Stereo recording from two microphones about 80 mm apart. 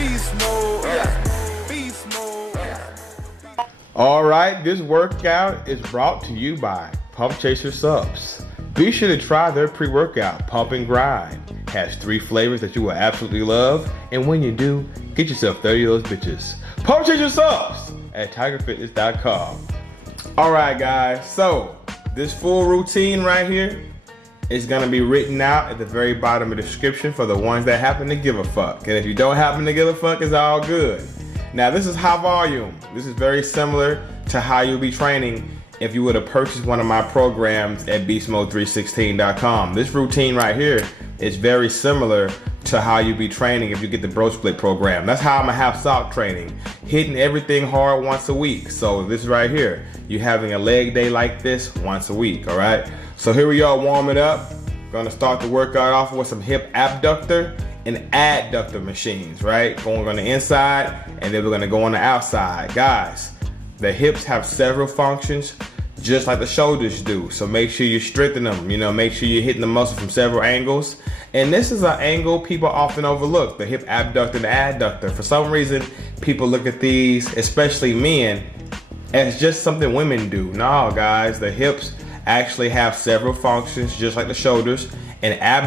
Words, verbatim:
Beast mode. Yeah. Beast mode. All right, this workout is brought to you by Pump Chaser Subs. Be sure to try their pre-workout, Pump and Grind. Has three flavors that you will absolutely love, and when you do, get yourself thirty of those bitches. Pump Chaser Subs at tiger fitness dot com. All right, guys, so this full routine right here is gonna be written out at the very bottom of the description for the ones that happen to give a fuck. And if you don't happen to give a fuck, it's all good. Now, this is high volume. This is very similar to how you'll be training if you were to purchase one of my programs at beast mode three sixteen dot com. This routine right here is very similar to how you'll be training if you get the Bro Split program. That's how I'm gonna have sock training, hitting everything hard once a week. So this right here, you're having a leg day like this once a week, all right? So here we are warming up. Gonna start the workout off with some hip abductor and adductor machines, right? Going on the inside, and then we're gonna go on the outside. Guys, the hips have several functions, just like the shoulders do. So make sure you strengthen them, you know, make sure you're hitting the muscle from several angles. And this is an angle people often overlook, the hip abductor and adductor. For some reason, people look at these, especially men, as just something women do. No, guys, the hips actually have several functions, just like the shoulders, and ab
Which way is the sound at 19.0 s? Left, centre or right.
Left.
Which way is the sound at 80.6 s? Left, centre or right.
Centre.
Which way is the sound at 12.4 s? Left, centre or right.
Right.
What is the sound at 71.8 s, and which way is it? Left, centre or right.
Speech, centre.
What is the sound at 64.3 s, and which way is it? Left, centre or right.
Speech, centre.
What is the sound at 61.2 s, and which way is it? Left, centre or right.
Speech, centre.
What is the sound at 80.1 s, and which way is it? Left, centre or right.
Speech, centre.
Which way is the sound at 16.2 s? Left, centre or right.
Right.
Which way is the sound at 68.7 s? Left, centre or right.
Centre.